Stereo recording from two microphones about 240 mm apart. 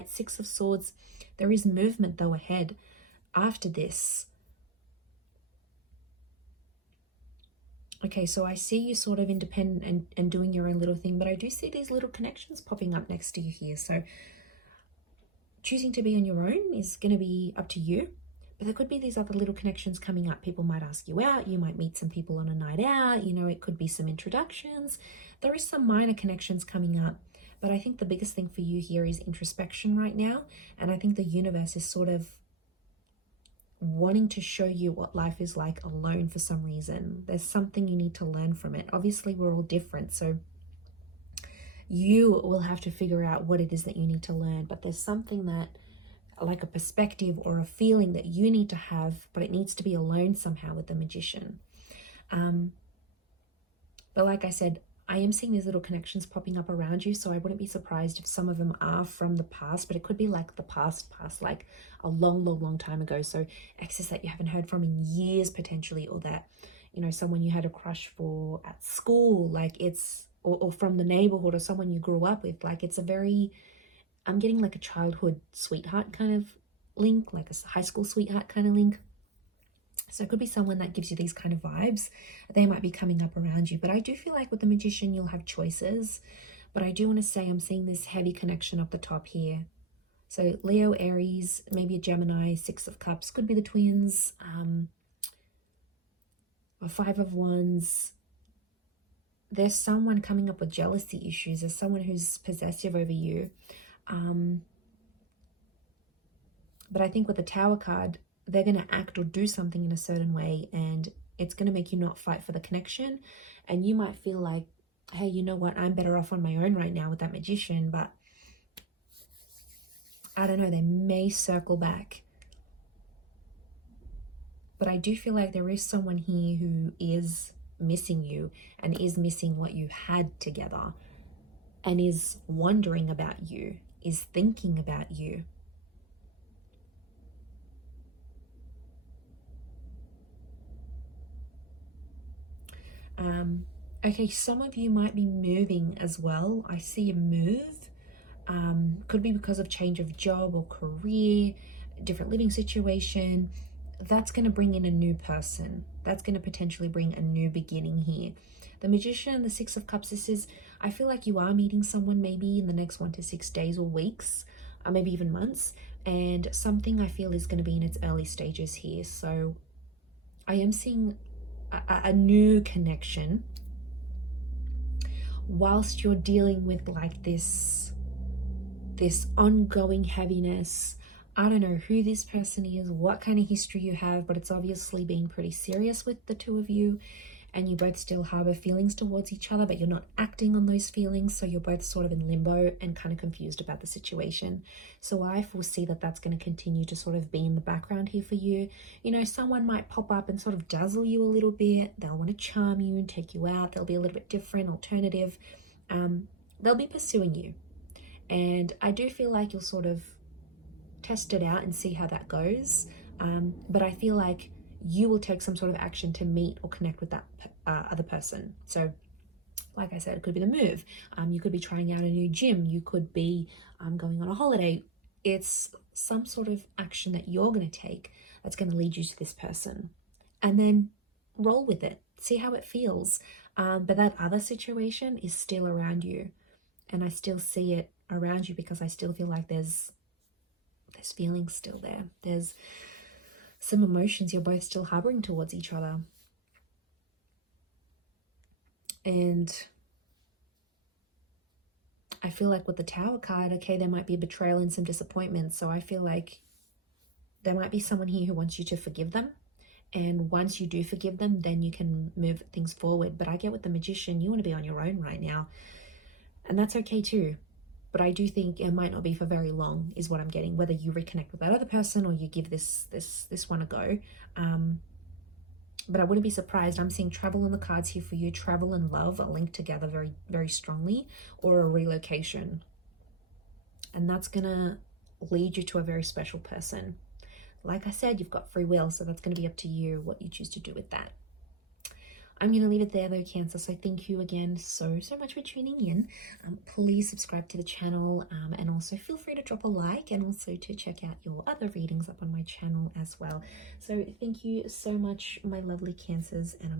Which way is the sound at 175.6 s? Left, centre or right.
Right.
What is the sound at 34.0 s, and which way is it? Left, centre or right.
Speech, right.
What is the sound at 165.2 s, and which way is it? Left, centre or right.
Speech, right.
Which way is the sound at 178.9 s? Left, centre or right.
Right.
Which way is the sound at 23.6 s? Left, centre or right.
Right.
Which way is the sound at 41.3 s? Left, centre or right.
Right.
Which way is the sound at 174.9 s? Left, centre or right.
Right.